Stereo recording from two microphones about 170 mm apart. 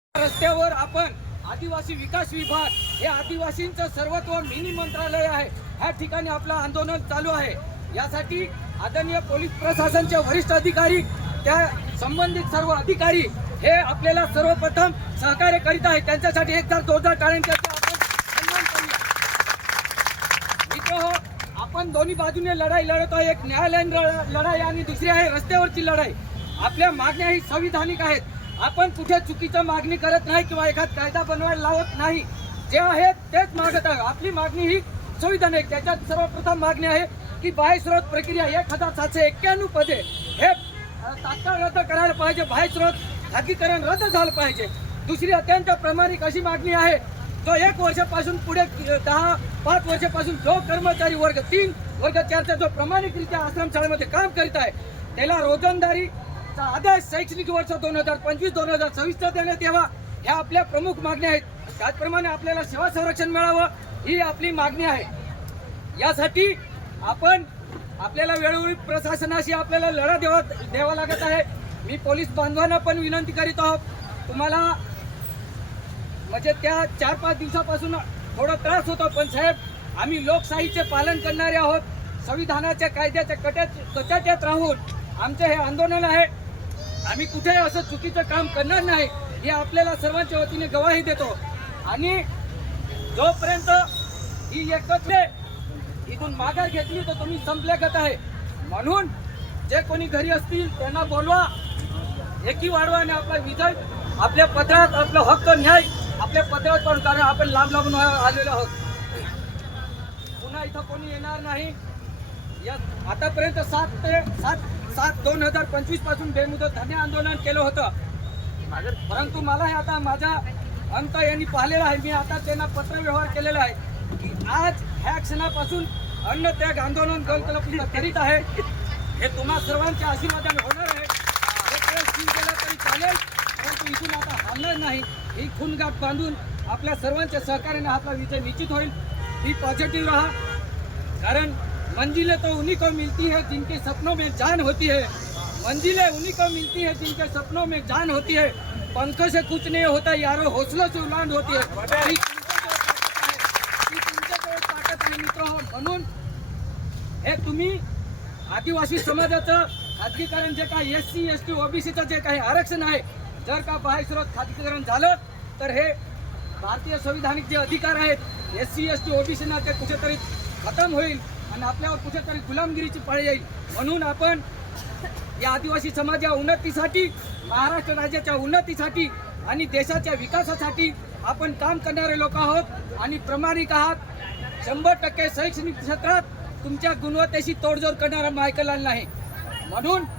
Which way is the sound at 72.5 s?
20° right (ahead or behind).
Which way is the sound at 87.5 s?
15° right (ahead or behind).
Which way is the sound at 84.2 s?
25° right (ahead or behind).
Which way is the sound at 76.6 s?
15° right (ahead or behind).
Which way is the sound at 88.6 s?
25° right (ahead or behind).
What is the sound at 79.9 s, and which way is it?
Speech, 15° right (ahead or behind).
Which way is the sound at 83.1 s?
15° right (ahead or behind).